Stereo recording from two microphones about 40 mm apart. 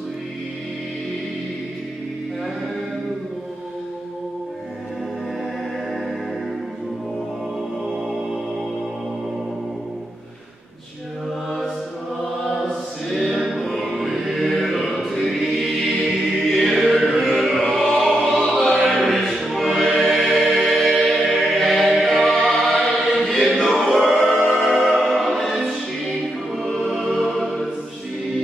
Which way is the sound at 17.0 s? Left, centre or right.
Centre.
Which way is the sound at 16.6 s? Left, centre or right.
Centre.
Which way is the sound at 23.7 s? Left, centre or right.
Centre.